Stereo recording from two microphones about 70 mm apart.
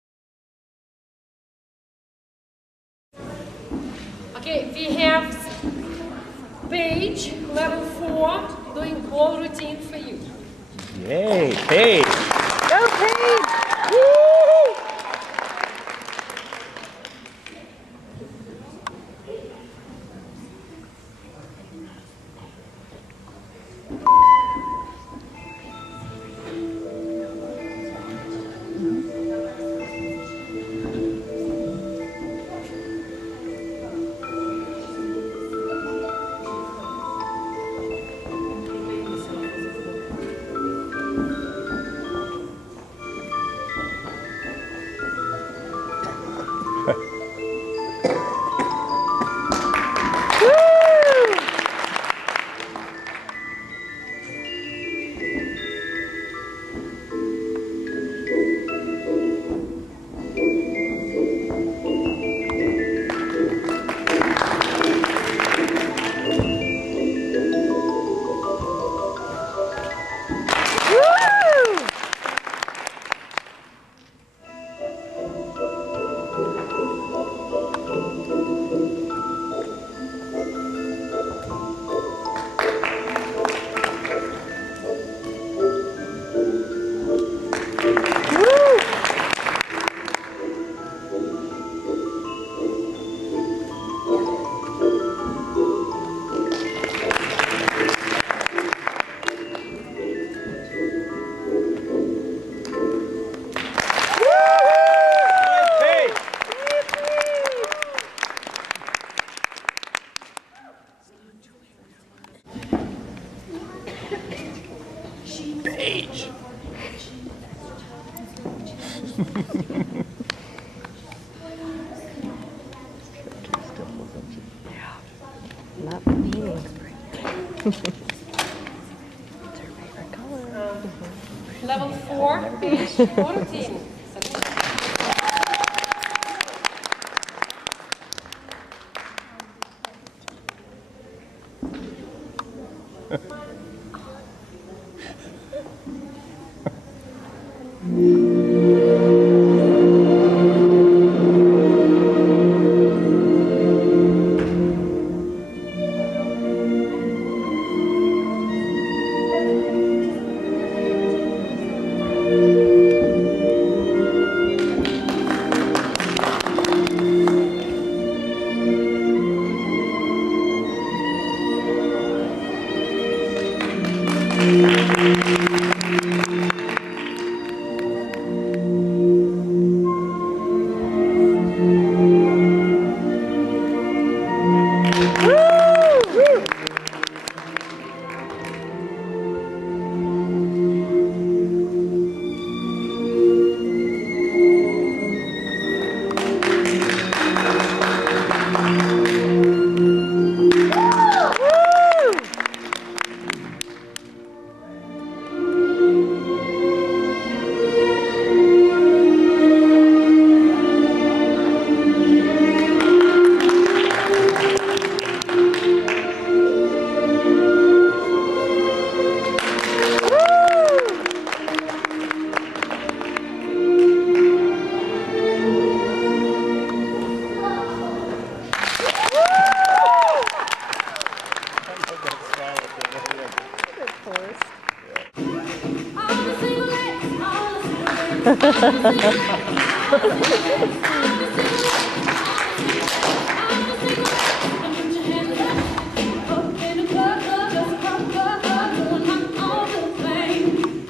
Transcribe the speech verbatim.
Okay, we have Paige, level four, doing whole routine for you. Yay, Paige! Go, Paige! Woo! Paige. Yeah. Love the meetings. It's her favorite color. Um, level four, Paige, fourteen.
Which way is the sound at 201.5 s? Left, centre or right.
Centre.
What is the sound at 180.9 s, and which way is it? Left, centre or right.
Music, centre.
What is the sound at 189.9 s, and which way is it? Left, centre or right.
Music, centre.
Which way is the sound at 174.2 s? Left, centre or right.
Centre.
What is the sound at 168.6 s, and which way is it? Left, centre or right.
Music, centre.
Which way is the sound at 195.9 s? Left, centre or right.
Centre.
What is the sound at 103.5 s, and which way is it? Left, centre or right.
Music, centre.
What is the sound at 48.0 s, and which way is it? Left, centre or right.
Music, centre.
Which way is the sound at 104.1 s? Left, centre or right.
Centre.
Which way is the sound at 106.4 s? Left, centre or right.
Centre.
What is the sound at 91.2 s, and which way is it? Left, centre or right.
Music, centre.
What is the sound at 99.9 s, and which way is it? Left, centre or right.
Music, centre.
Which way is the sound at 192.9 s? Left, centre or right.
Centre.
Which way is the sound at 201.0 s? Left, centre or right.
Centre.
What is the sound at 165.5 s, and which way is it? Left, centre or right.
Music, centre.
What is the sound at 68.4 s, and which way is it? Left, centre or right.
Music, centre.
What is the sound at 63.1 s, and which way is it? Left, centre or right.
Music, centre.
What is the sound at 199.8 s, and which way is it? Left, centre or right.
Singing bowl, centre.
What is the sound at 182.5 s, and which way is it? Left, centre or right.
Music, left.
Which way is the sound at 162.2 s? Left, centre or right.
Centre.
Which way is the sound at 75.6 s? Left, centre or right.
Centre.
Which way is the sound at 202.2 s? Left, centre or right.
Centre.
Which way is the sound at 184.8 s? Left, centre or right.
Centre.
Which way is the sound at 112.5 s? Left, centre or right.
Centre.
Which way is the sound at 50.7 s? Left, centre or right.
Centre.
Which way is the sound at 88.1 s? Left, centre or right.
Centre.